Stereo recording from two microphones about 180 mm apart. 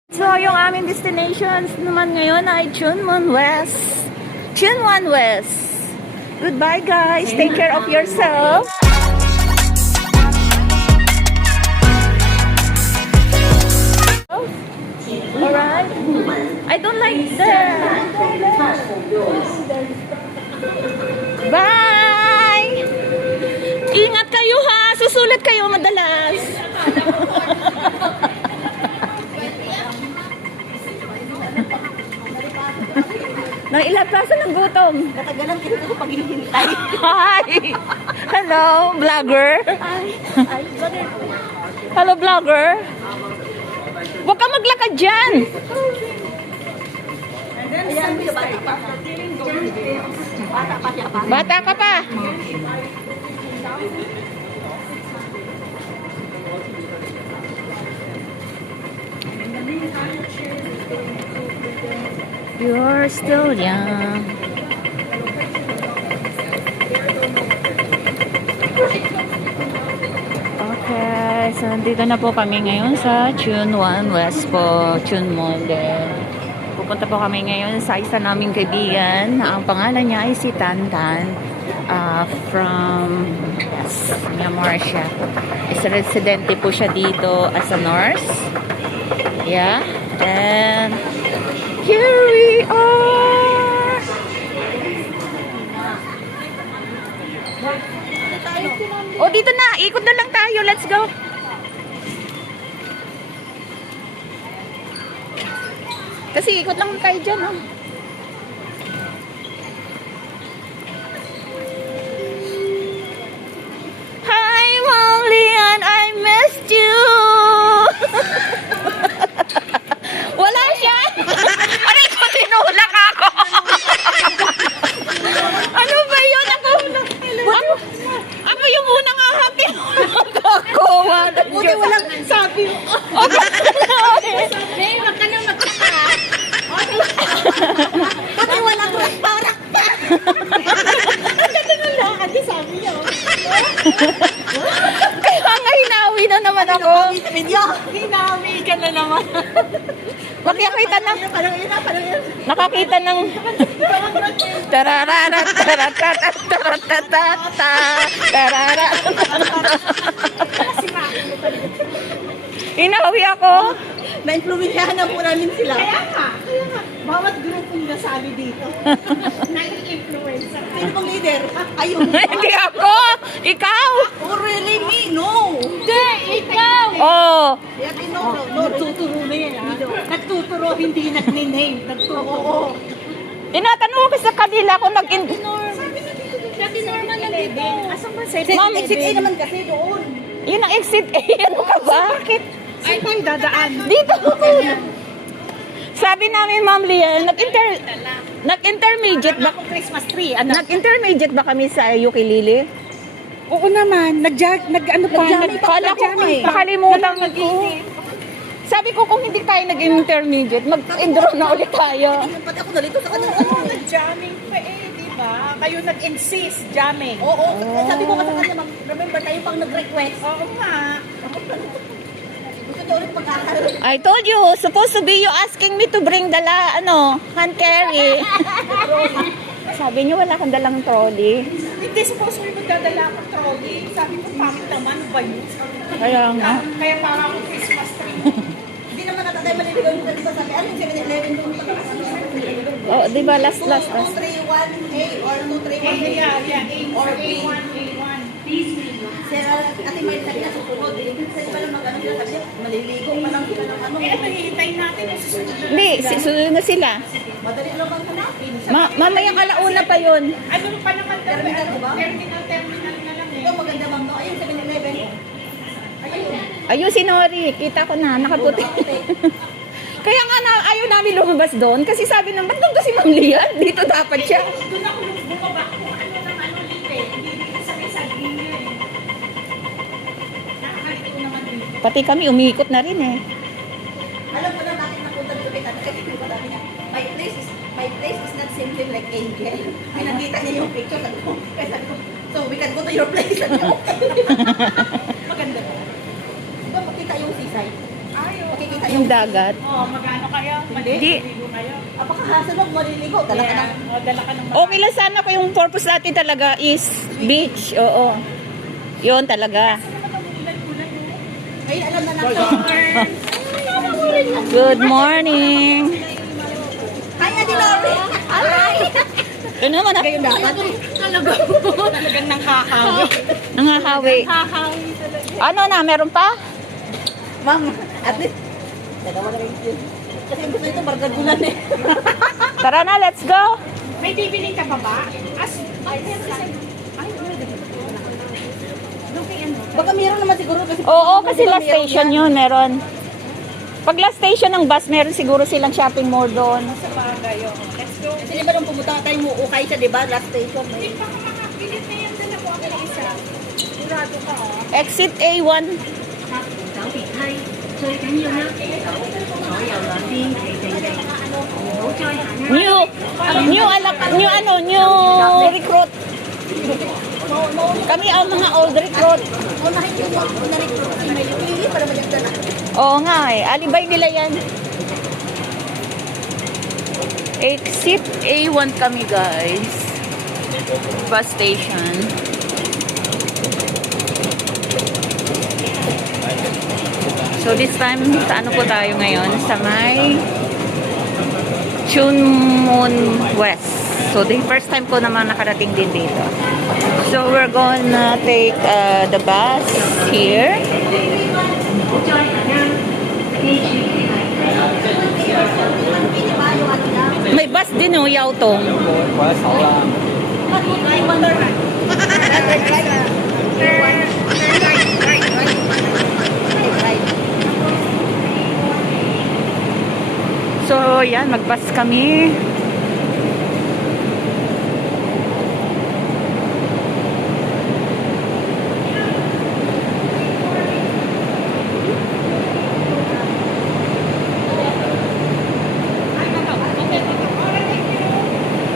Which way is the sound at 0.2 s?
10° left (ahead or behind).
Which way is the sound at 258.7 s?
45° right (ahead or behind).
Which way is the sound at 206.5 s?
10° right (ahead or behind).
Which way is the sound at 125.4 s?
15° right (ahead or behind).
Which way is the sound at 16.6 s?
25° left (ahead or behind).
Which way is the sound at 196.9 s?
30° right (ahead or behind).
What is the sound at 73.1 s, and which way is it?
Speech, 5° right (ahead or behind).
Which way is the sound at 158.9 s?
Centre (ahead or behind).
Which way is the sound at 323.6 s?
35° right (ahead or behind).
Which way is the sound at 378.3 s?
20° right (ahead or behind).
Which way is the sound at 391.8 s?
20° right (ahead or behind).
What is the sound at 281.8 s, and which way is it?
Speech, 35° right (ahead or behind).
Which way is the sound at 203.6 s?
45° right (ahead or behind).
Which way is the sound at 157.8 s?
Centre (ahead or behind).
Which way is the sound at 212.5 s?
75° right (ahead or behind).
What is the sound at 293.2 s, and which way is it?
A woman's voice, 65° right (ahead or behind).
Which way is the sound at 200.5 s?
75° right (ahead or behind).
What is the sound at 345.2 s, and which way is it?
Speech, 20° right (ahead or behind).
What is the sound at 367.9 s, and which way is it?
Speech, 35° right (ahead or behind).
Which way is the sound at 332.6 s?
10° right (ahead or behind).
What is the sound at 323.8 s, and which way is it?
A woman's voice, 20° right (ahead or behind).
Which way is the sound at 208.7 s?
25° right (ahead or behind).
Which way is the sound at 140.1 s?
Centre (ahead or behind).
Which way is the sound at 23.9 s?
30° left (ahead or behind).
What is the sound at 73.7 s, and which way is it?
Speech, 20° left (ahead or behind).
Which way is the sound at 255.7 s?
45° right (ahead or behind).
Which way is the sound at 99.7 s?
10° right (ahead or behind).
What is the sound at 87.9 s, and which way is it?
A woman's voice, 15° left (ahead or behind).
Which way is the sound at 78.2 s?
15° left (ahead or behind).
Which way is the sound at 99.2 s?
25° right (ahead or behind).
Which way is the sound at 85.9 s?
25° left (ahead or behind).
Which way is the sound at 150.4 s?
20° right (ahead or behind).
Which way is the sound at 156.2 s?
20° right (ahead or behind).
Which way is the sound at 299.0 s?
45° right (ahead or behind).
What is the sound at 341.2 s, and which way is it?
A woman's voice, 25° left (ahead or behind).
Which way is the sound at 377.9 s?
5° left (ahead or behind).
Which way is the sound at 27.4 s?
30° left (ahead or behind).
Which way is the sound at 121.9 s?
20° right (ahead or behind).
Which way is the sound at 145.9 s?
25° right (ahead or behind).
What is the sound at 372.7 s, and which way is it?
Speech, 20° right (ahead or behind).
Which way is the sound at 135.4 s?
Centre (ahead or behind).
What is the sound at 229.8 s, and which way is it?
A woman's voice, 40° right (ahead or behind).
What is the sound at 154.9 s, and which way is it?
Speech, 5° right (ahead or behind).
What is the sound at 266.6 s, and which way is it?
A woman's voice, 45° right (ahead or behind).